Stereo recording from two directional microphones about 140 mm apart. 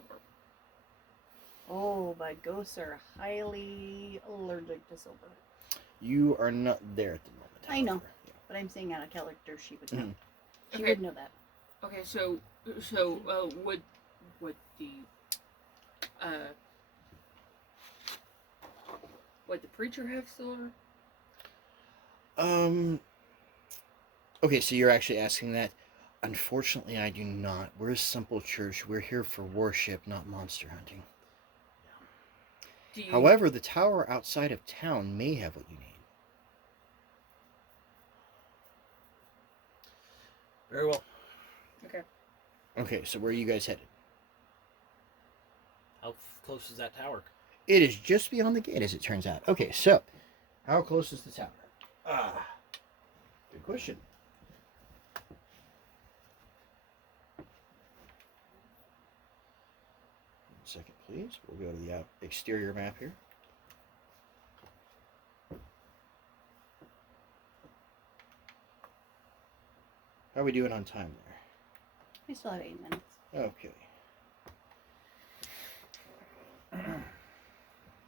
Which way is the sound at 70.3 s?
90° right.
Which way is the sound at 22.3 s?
90° right.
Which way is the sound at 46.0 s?
90° left.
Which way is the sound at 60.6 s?
90° right.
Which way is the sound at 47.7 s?
90° right.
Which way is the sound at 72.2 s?
20° left (ahead or behind).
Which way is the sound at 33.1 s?
90° right.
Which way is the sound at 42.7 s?
90° right.